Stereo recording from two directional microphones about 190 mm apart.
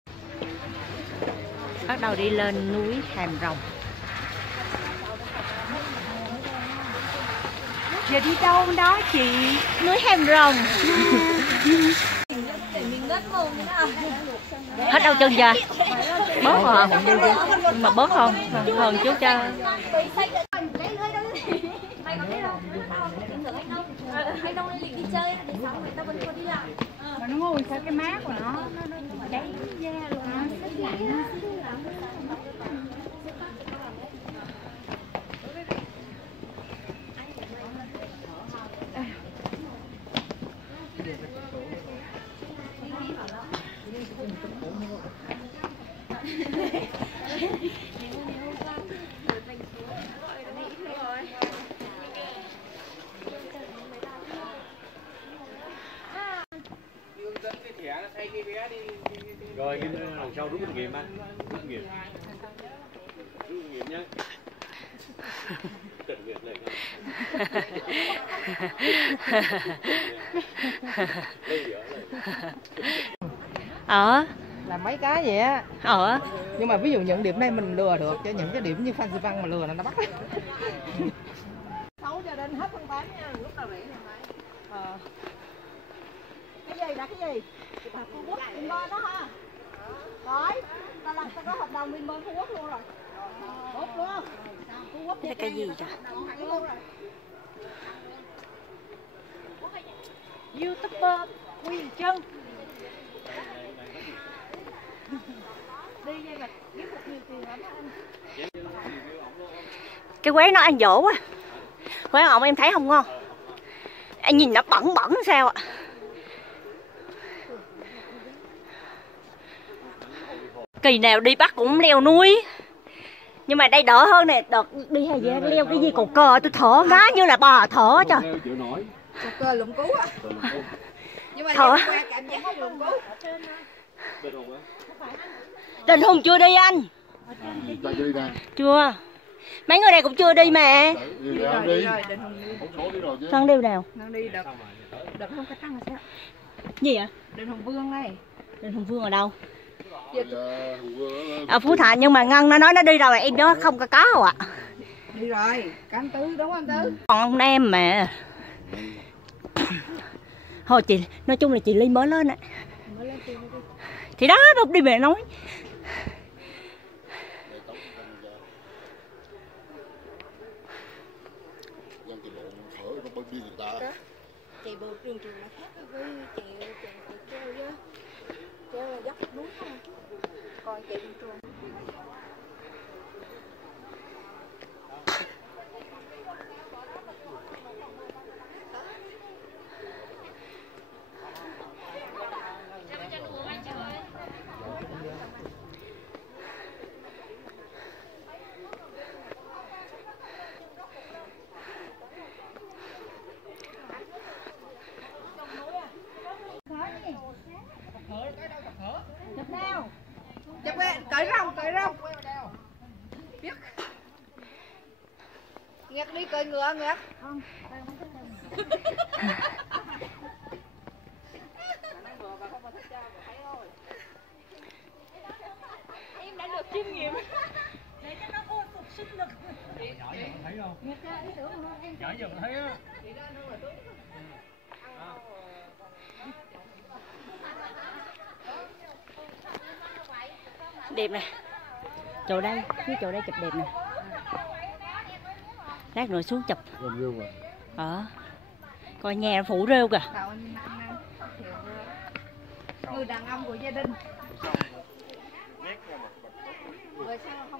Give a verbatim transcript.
Bắt đầu đi lên núi Hàm Rồng. Giờ đi đâu đó chị? Núi Hàm Rồng. Hết đâu chân giờ? Bớt hả? Mà bớt không? Hơn chút cho. Anh Đông lên lịch đi chơi để sáng người ta vẫn còn đi làm. Mà nó ngồi sao cái má của nó nó nó cháy da luôn á, xích lạnh. Rồi cái lần sau rút kinh nghiệm anh, rút kinh nghiệm, rút kinh nghiệm nhé. Trật việc này. Ờ. Là mấy cái vậy á. Ờ. Nhưng mà ví dụ những điểm này mình lừa được, cho những cái điểm như Phan Xi Văn mà lừa là nó bắt. Xấu cho đến hết tháng tám nha, lúc nào rẻ thì phải. Ờ. Cái gì đã cái gì? Phú Quốc Vinpearl đó ha. Rồi, ta làm ta có hợp đồng Vinpearl Phú Quốc luôn rồi. Tốt luôn. Phú Quốc là cái gì vậy? YouTuber Quyền Trân. Đi vậy mà kiếm được nhiều tiền lắm anh. Cái quán nó ăn dỗ quá. Quán ổng em thấy không ngon. Anh nhìn nó bẩn bẩn sao ạ? Kỳ nào đi Bắc cũng leo núi. Nhưng mà đây đỡ hơn nè, đợt đi hay gì leo cái gì cột cờ tôi thở má như là bò thở cho. Cột cờ lụm cứu á. Nhưng mà thở. Đình Hùng chưa đi anh. Chưa. Mấy người này cũng chưa đi mà. Thằng đi nào? Thằng đi đợt đợt không có tăng là sao? Gì ạ? Đình Hùng Vương này. Đình Hùng Vương ở đâu? Ở Phú Thọ, nhưng mà Ngân nó nói nó đi rồi em đó không có có đâu ạ. Đi rồi, có anh Tứ đúng không anh Tứ? Còn ông em mà. Thôi chị, nói chung là chị Ly mới lên á. Thì đó, không đi về nói. Chạy bộ đường trường là khác với chạy chạy treo chứ. Treo là dốc núi thôi. Còn chạy đường trường. Chụp lên, cởi rong, cởi rong. Biết. Nguyệt đi cởi ngựa, Nguyệt. Không. Em đã được chiêm nghiệm. Để cho nó khôi phục sinh lực. Nhỏ giờ thấy không? Nhỏ giờ thấy á. Đẹp nè. Chỗ đây, phía chỗ đây chụp đẹp nè. Lát nữa xuống chụp. Ờ. Coi nhà phủ rêu kìa. Người đàn ông của gia đình.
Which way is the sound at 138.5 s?
5° right (ahead or behind).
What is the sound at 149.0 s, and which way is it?
Speech, 30° right (ahead or behind).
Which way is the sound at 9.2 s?
40° right (ahead or behind).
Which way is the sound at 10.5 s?
60° right (ahead or behind).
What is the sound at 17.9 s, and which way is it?
Speech, 5° left (ahead or behind).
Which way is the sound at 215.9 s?
25° left (ahead or behind).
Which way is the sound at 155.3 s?
35° right (ahead or behind).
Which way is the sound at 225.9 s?
5° left (ahead or behind).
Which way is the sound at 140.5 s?
20° right (ahead or behind).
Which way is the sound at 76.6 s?
55° right (ahead or behind).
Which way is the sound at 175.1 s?
35° right (ahead or behind).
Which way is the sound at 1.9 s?
Centre (ahead or behind).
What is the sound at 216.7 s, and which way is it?
A woman's voice, 5° left (ahead or behind).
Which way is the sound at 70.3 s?
Centre (ahead or behind).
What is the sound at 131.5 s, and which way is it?
A woman's voice, 10° left (ahead or behind).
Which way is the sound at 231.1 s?
55° left (ahead or behind).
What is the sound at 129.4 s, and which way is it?
A woman's voice, 15° right (ahead or behind).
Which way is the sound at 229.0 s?
55° left (ahead or behind).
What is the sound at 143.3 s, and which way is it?
A woman's voice, 10° left (ahead or behind).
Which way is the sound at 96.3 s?
50° left (ahead or behind).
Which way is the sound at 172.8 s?
45° right (ahead or behind).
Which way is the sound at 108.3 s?
5° left (ahead or behind).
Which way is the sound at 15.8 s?
35° right (ahead or behind).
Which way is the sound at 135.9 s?
25° left (ahead or behind).